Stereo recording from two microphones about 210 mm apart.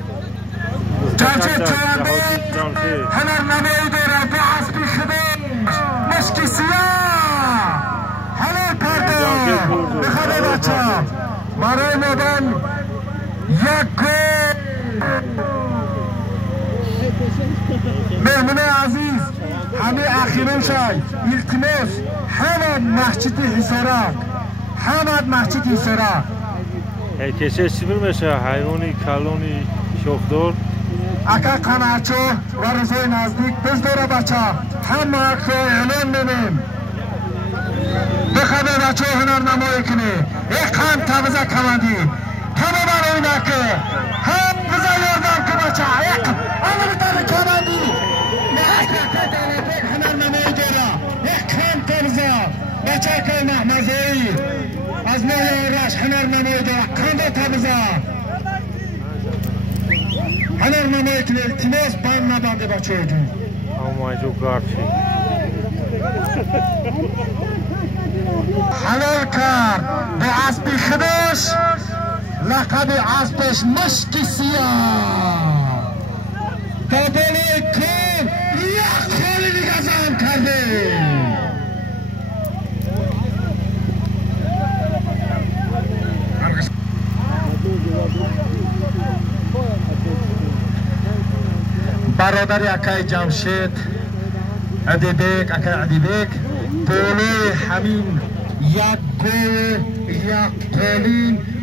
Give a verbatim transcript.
هنا النبي رابعة بخديش مشكي سياه هلا کرده بخواه بچه برای میدان یک گل مهمون عزیز همه اخیرون شای التماس همه مسجد حسارات همه مسجد حسارات کشه چی برمشه حیوانی کلونی شوخدار اکا قناچو و رزای نزدیک بزداره بچه همه اکو اعلان میمیم بخواه بچه هنر نمایی کنه یک خم تبزه کمندی همه من این اکه هم بزا یاردم که بچه یک امر در کمندی نه اکه دلبک هنر نمایی داره یک خم تبزه بچه که محمزهی از ماه راش هنر نمایی داره کنده تبزه هنر نمایی کنه التماس بند نبنده بچه جون اما جو گارچی حلال کرد به اسب خودش لقب اسبش مشکی سیاه دادلی کن یک خالی دیگه زم کرده برادر اکای جمشید عدیبک اکای عدیبک پولی همین یک گل یک قولین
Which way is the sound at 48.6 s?
45° right (ahead or behind).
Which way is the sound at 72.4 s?
15° right (ahead or behind).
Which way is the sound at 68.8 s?
Centre (ahead or behind).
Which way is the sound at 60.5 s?
40° right (ahead or behind).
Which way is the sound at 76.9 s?
30° right (ahead or behind).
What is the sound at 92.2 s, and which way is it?
A man's voice, centre (ahead or behind).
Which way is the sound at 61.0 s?
40° right (ahead or behind).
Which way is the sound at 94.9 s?
Centre (ahead or behind).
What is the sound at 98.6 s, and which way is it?
Speech, 30° right (ahead or behind).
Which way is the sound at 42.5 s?
Centre (ahead or behind).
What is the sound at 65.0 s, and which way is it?
Speech, 45° left (ahead or behind).